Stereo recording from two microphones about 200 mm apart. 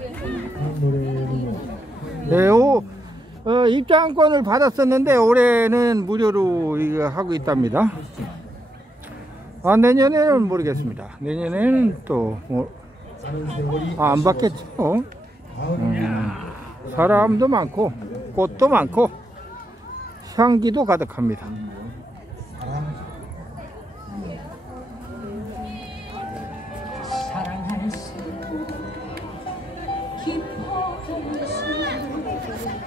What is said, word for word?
네, 오, 어, 입장권을 받았었는데 올해는 무료로 이거 하고 있답니다. 아, 내년에는 모르겠습니다. 내년에는 또 뭐, 아, 안 받겠죠. 음, 사람도 많고 꽃도 많고 향기도 가득합니다.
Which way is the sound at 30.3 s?
25° left (ahead or behind).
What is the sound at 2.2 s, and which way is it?
Speech, 10° right (ahead or behind).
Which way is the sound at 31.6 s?
55° right (ahead or behind).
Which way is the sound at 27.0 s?
Centre (ahead or behind).